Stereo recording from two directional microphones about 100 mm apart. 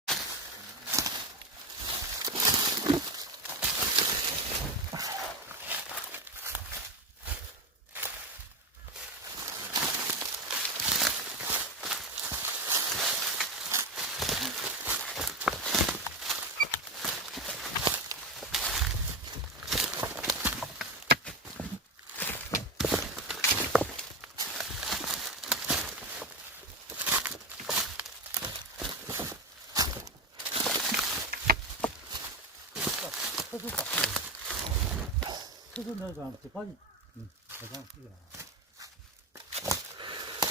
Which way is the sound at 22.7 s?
Centre (ahead or behind).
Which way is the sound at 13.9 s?
Centre (ahead or behind).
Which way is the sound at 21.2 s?
10° left (ahead or behind).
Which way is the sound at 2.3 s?
45° right (ahead or behind).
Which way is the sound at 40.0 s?
55° right (ahead or behind).